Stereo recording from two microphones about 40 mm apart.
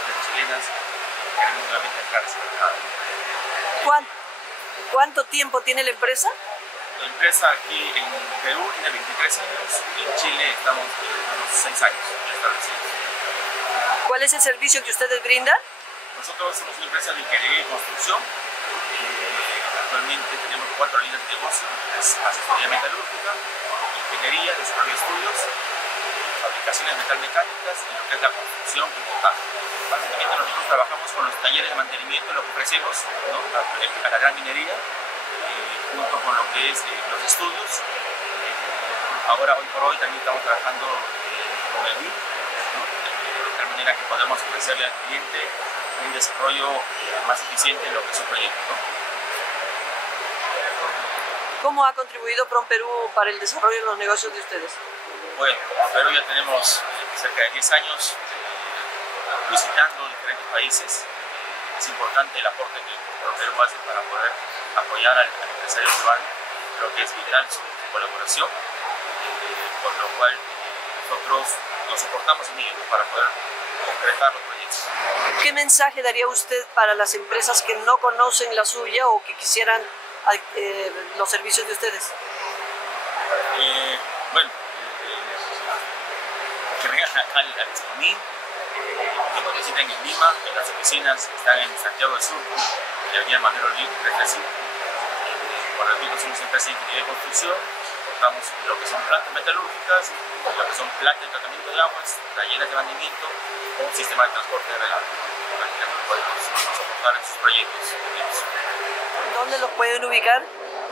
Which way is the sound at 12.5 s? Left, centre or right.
Right.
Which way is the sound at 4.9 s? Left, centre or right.
Centre.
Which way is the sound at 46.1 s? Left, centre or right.
Centre.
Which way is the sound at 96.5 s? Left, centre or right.
Centre.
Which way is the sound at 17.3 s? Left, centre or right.
Centre.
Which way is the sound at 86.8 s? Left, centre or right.
Centre.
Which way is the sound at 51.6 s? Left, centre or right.
Centre.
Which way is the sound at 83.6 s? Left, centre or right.
Centre.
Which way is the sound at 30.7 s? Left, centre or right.
Centre.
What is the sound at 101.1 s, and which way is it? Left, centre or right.
Speech, centre.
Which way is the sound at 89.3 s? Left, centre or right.
Centre.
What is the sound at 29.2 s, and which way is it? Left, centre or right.
Speech, centre.